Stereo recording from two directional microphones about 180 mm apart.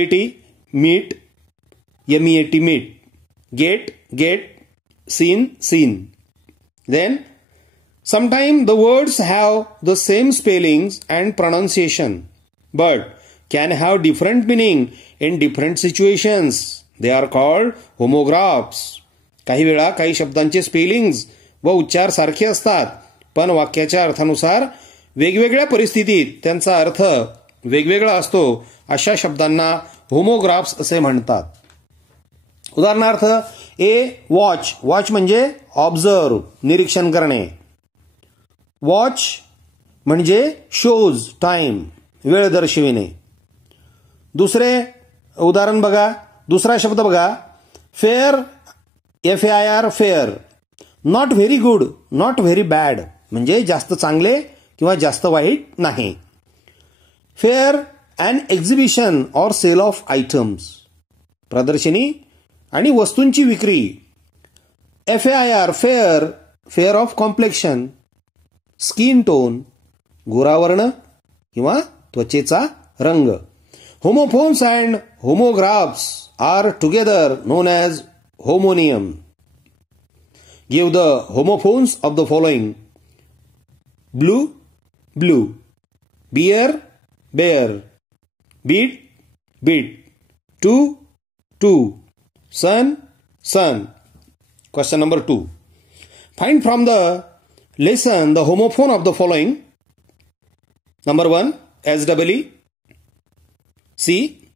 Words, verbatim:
meet, M E A T meet, get, get, seen, seen. Then sometimes the words have the same spellings and pronunciation but can have different meaning in different situations. They are called homographs. काही वेळा काही शब्दांचे spellings व उच्चार सारखे असतात पण वाक्याच्या अर्थानुसार वेगवेगळ्या परिस्थितीत त्यांचा अर्थ वेगवेगळा असतो. अशा शब्दांना होमोग्राफ्स असे म्हणतात. उदाहरणार्थ ए वॉच. वॉच म्हणजे ऑब्झर्व, निरीक्षण करणे. वॉच म्हणजे शोज टाइम, वेळ दर्शविणे. दुसरे उदाहरण बघा, दुसरा शब्द बघा, fair, F A I R, fair. Not very good, not very bad म्हणजे जास्त चांगले किंवा जास्त वाईट नाही. Fair and exhibition or sale of items, प्रदर्शनी आणि वस्तूंची विक्री. F A I R, fair, fair of complexion, skin tone, गोरावर्ण किंवा त्वचेचा रंग. Homophones and homographs R together non as homonium. Give the homophones of the following: blue, blue, bear, bear, beat, beat, two, two, sun, sun. Question number two. Find from the lesson the homophone of the following. Number one, S W E, C,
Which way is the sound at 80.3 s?
25° left (ahead or behind).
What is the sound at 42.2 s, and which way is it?
Speech, 15° left (ahead or behind).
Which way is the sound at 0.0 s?
30° left (ahead or behind).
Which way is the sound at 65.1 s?
20° left (ahead or behind).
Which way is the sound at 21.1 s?
30° left (ahead or behind).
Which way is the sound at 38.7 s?
15° left (ahead or behind).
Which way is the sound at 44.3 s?
15° left (ahead or behind).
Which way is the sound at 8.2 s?
30° left (ahead or behind).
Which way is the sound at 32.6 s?
20° left (ahead or behind).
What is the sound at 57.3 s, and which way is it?
Speech, 25° left (ahead or behind).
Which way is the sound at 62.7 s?
20° left (ahead or behind).